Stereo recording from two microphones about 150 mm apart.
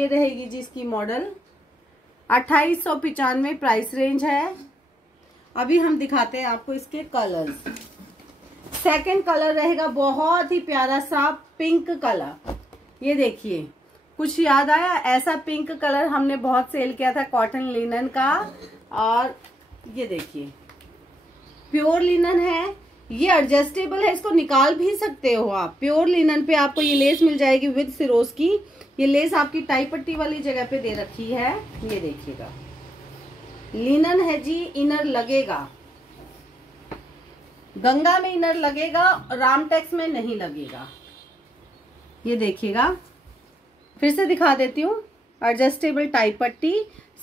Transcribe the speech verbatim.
ये रहेगी जिसकी मॉडल अट्ठाईस सौ पिचानवे प्राइस रेंज है। अभी हम दिखाते हैं आपको इसके कलर्स। सेकंड कलर रहेगा बहुत ही प्यारा सा पिंक कलर। ये देखिए, कुछ याद आया? ऐसा पिंक कलर हमने बहुत सेल किया था कॉटन लिनन का। और ये देखिए प्योर लिनन है, ये एडजस्टेबल है, इसको निकाल भी सकते हो आप। प्योर लिनन पे आपको ये लेस मिल जाएगी विद सिरोज की। ये लेस आपकी टाई पट्टी वाली जगह पे दे रखी है। ये देखिएगा, लिनन है जी, इनर लगेगा। गंगा में इनर लगेगा, रामटेक्स में नहीं लगेगा। ये देखिएगा, फिर से दिखा देती हूँ। एडजस्टेबल टाई पट्टी,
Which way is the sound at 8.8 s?
10° right (ahead or behind).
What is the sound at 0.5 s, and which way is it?
A woman's voice, 30° left (ahead or behind).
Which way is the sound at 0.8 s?
15° left (ahead or behind).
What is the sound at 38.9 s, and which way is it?
A woman's voice, 15° left (ahead or behind).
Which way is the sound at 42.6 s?
10° left (ahead or behind).